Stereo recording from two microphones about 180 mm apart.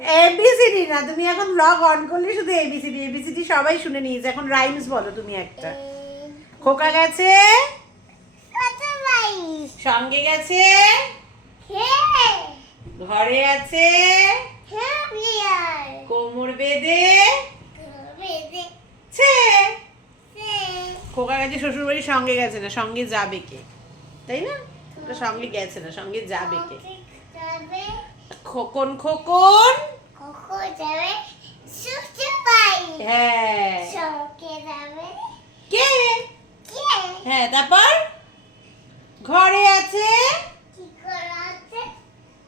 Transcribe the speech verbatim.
ABCD না, তুমি এখন ব্লগ অন করলে শুধু এবিসিডি এবিসিডি সবাই শুনে নিয়েছে। এখন রাইমস বলো তুমি একটা। খোকা গেছে সঙ্গে গেছে, ঘরে আছে কোমর বেঁধে, খোকা গেছে শ্বশুর বাড়ির সঙ্গে গেছে না, সঙ্গে যাবে কে, তাই না? ওটা সঙ্গে গেছে না, সঙ্গে যাবে কে? খোকন খোকন হ্যাঁ কে? হ্যাঁ তারপর ঘরে আছে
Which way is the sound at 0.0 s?
20° left (ahead or behind).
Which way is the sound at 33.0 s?
25° left (ahead or behind).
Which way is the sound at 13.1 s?
40° right (ahead or behind).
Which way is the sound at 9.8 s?
30° right (ahead or behind).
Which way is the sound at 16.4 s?
40° right (ahead or behind).